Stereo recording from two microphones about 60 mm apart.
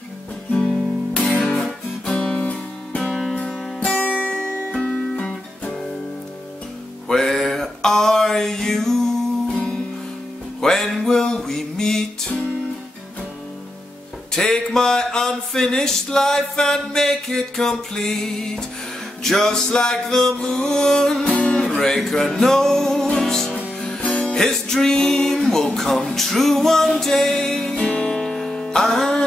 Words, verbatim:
Where are you? When will we meet? Take my unfinished life and make it complete. Just like the moonraker knows his dream will come true one day. I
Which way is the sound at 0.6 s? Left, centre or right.
Centre.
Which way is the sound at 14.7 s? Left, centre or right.
Centre.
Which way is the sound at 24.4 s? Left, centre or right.
Centre.